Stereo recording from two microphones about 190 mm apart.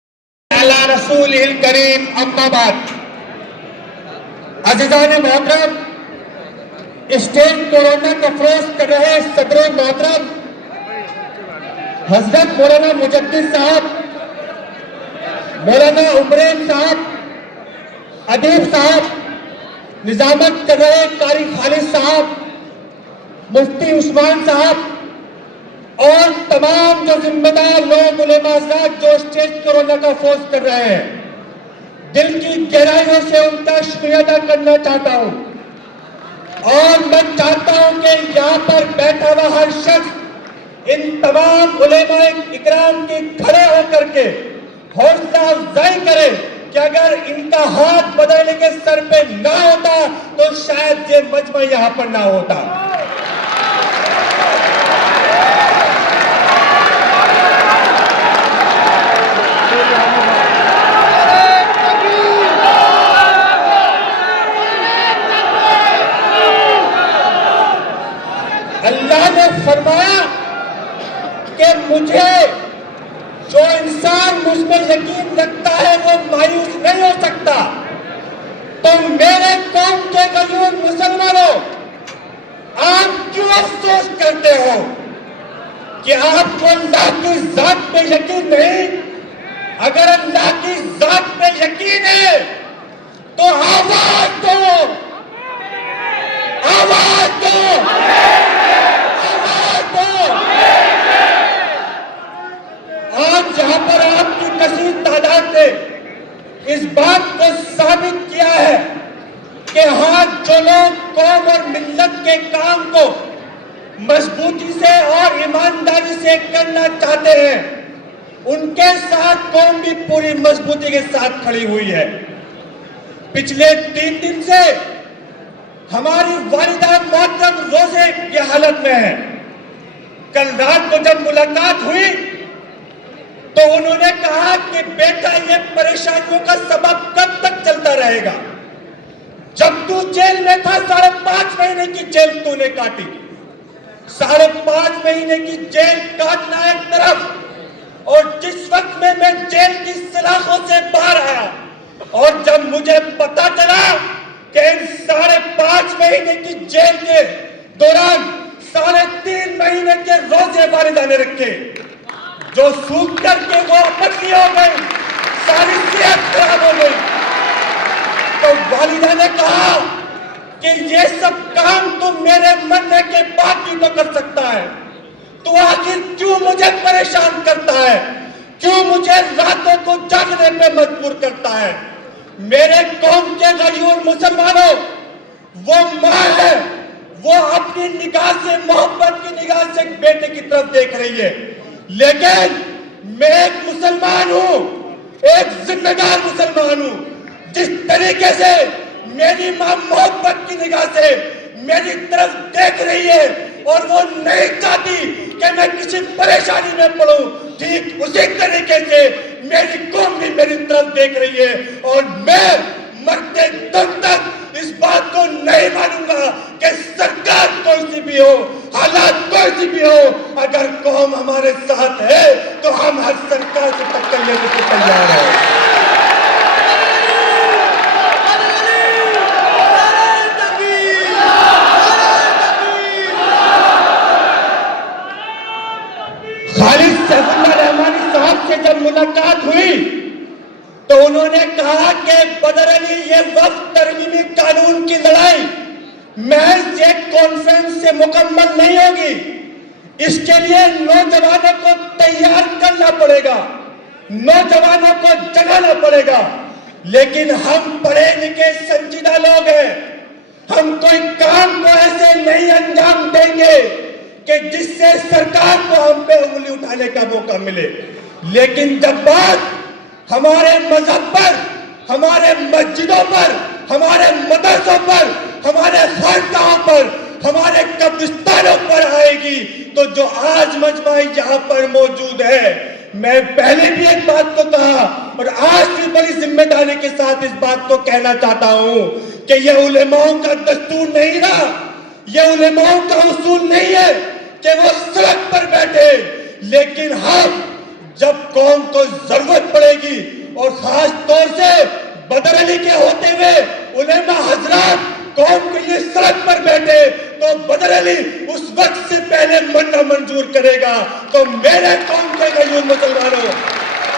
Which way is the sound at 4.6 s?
25° left (ahead or behind).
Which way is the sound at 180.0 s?
25° left (ahead or behind).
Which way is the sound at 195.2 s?
25° left (ahead or behind).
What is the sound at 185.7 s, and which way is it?
A man's voice, 25° left (ahead or behind).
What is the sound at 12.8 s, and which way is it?
A man's voice, 25° left (ahead or behind).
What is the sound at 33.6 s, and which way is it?
A man's voice, 65° right (ahead or behind).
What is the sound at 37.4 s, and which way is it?
A man's voice, 25° left (ahead or behind).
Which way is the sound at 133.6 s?
70° right (ahead or behind).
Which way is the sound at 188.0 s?
25° left (ahead or behind).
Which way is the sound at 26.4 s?
25° left (ahead or behind).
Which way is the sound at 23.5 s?
25° left (ahead or behind).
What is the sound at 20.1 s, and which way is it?
A man's voice, 25° left (ahead or behind).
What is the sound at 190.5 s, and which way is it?
A man's voice, 25° left (ahead or behind).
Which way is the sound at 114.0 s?
25° left (ahead or behind).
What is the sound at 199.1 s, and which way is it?
A man's voice, 25° left (ahead or behind).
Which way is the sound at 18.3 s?
65° right (ahead or behind).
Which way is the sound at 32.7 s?
25° left (ahead or behind).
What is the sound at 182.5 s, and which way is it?
A man's voice, 25° left (ahead or behind).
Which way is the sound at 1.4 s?
65° right (ahead or behind).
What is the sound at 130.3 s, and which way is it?
A man's voice, 70° right (ahead or behind).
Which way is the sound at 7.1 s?
25° left (ahead or behind).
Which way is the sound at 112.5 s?
25° left (ahead or behind).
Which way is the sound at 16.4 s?
65° right (ahead or behind).